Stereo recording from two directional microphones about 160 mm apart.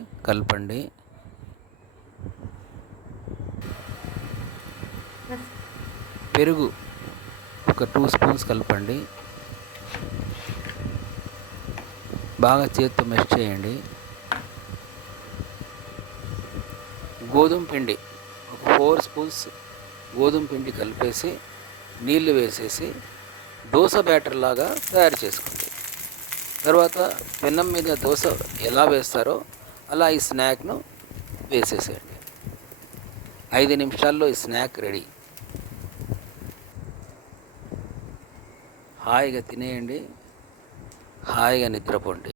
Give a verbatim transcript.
కలపండి. పెరుగు ఒక టూ స్పూన్స్ కలపండి. బాగా చేతితో మిక్స్ చేయండి. గోధుమ పిండి ఒక ఫోర్ స్పూన్స్ గోధుమ పిండి కలిపేసి నీళ్లు వేసేసి దోశ బ్యాటర్ లాగా తయారు చేసుకోండి. తర్వాత పెన్నం మీద దోశ ఎలా వేస్తారో అలా ఈ స్నాక్ను వేసేసేయండి. ఐదు నిమిషాల్లో ఈ స్నాక్ రెడీ. హాయిగా తినేయండి, హాయిగా నిద్రపోండి.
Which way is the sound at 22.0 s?
70° right (ahead or behind).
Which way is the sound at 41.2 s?
75° right (ahead or behind).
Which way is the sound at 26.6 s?
75° right (ahead or behind).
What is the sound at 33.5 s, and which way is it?
Speech, 70° right (ahead or behind).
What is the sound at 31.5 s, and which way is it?
Speech, 65° right (ahead or behind).